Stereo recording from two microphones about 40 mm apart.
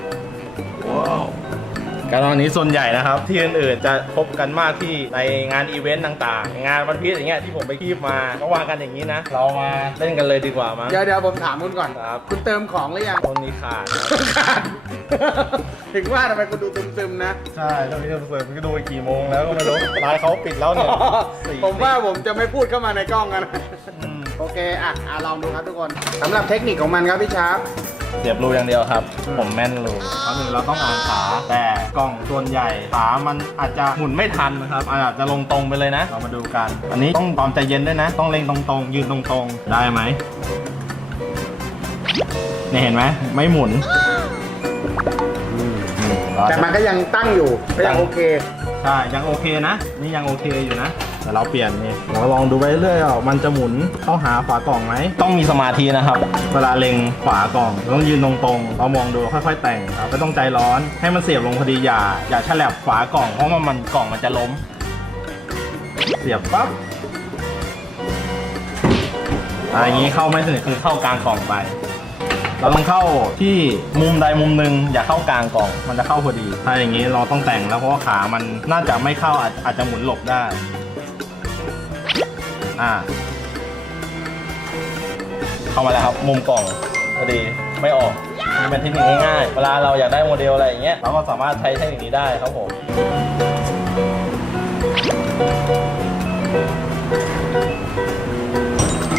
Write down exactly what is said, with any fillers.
ว้าวการทำนี้ส่วนใหญ่นะครับที่อื่นๆจะพบกันมากที่ในงานอีเวนต์ต่างๆงานวันพีชอย่างเงี้ยที่ผมไปคีบมาต้องวางกันอย่างนี้นะเรามาเล่นกันเลยดีกว่ามั้งเดี๋ยวเดี๋ยวผมถามคุณก่อนครับคุณเติมของหรือยังคนนี้ขาดขาดถึงว่าทำไมคุณดูซึมๆนะใช่ตอนนี้ซึมๆก็ดูกี่โมงแล้วก็ไม่รู้ร้านเขาปิดแล้วเนี่ยผมว่าผมจะไม่พูดเข้ามาในกล้องกันโอเคอ่ะลองดูครับทุกคนสำหรับเทคนิคของมันครับพี่ชาร์ปเสียบรูอย่างเดียวครับผมแม่นรูตอนนี้เราต้องอ่านขาแต่กล่องส่วนใหญ่ขามันอาจจะหมุนไม่ทันนะครับอาจจะลงตรงไปเลยนะเรามาดูกันอันนี้ต้องตอนใจเย็นด้วยนะต้องเล็งตรงๆยืนตรงๆได้ไหมเนี่ยเห็นไหมไม่หมุนแต่มันก็ยังตั้งอยู่ก็ยังโอเคใช่ยังโอเคนะนี่ยังโอเคอยู่นะแต่เราเปลี่ยนนี่เราลองดูไปเรื่อยๆมันจะหมุนเข้าหาฝากล่องไหมต้องมีสมาธินะครับเวลาเล็งฝากล่องต้องยืนตรงๆเรามองดูค่อยๆแต่งครับไม่ต้องใจร้อนให้มันเสียบลงพอดีอย่าอย่าฉลับฝากล่องเพราะมันมันกล่องมันจะล้มเสียบปั๊บอะไรอย่างนี้เข้าไม่สนิทคือเข้ากลางกล่องไปเราต้องเข้าที่มุมใดมุมหนึ่งอย่าเข้ากลางกล่องมันจะเข้าพอดีถ้าอย่างนี้เราต้องแต่งแล้วเพราะว่าขามันน่าจะไม่เข้าอาจจะหมุนหลบได้อ่าเข้ามาแล้วครับมุมกล่องพอดีไม่ออกนี่เป็นเทคนิคง่ายๆเวลาเราอยากได้โมเดลอะไรอย่างเงี้ยเราก็สามารถใช้เทคนิคนี้ได้ครับผม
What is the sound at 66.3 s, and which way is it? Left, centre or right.
Speech, right.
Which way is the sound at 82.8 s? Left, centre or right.
Right.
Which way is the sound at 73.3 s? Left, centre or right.
Right.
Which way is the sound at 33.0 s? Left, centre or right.
Right.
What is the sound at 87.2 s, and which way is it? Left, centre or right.
Speech, right.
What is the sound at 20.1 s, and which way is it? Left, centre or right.
Speech, centre.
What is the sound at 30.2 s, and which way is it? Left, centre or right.
Speech, centre.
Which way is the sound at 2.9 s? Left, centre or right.
Right.